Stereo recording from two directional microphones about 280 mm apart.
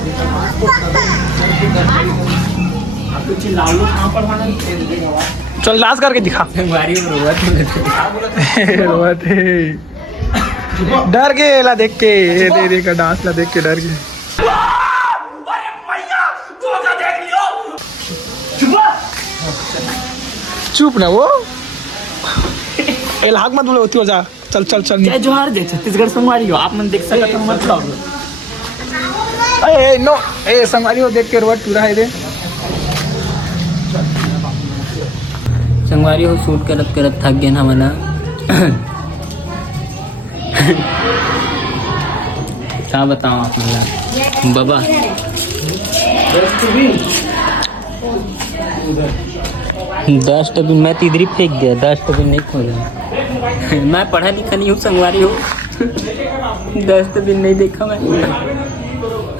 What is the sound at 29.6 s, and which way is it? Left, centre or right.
Speech, centre.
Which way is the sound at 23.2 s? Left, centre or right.
Right.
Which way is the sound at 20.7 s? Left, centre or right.
Centre.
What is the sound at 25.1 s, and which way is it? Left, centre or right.
Speech, centre.